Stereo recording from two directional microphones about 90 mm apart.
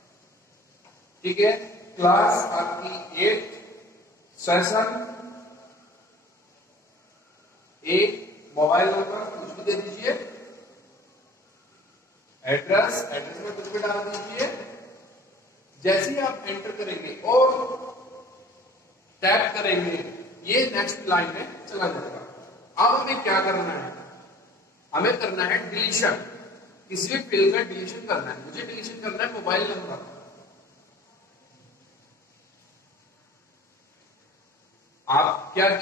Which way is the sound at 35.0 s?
30° left (ahead or behind).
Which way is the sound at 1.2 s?
35° left (ahead or behind).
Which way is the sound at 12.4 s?
35° left (ahead or behind).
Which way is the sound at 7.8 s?
35° left (ahead or behind).